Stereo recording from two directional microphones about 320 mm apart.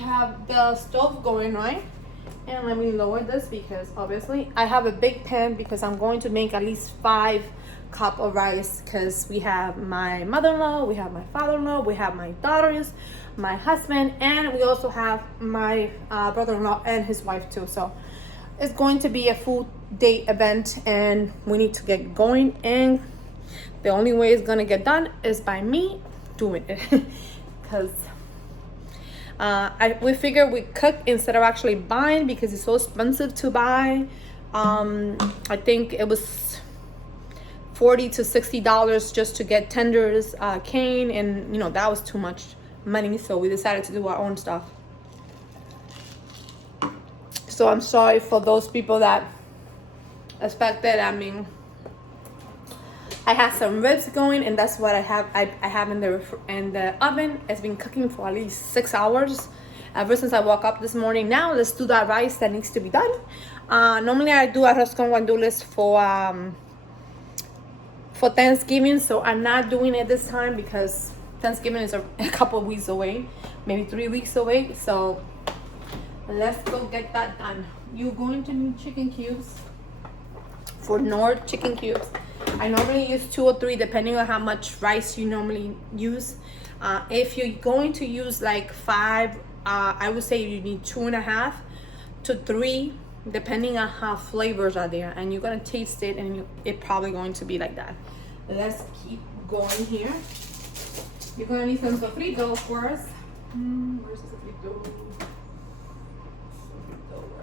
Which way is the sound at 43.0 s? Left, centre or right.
Centre.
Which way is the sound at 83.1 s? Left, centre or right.
Centre.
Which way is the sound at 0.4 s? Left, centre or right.
Right.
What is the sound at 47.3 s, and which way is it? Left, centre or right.
A woman's voice, centre.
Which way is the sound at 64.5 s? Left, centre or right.
Centre.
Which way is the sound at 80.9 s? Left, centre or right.
Centre.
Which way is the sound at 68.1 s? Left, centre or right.
Centre.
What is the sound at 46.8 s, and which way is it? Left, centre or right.
Dishes, centre.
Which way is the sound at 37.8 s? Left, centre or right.
Centre.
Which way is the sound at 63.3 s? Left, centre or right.
Centre.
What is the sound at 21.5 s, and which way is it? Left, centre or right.
A woman's voice, centre.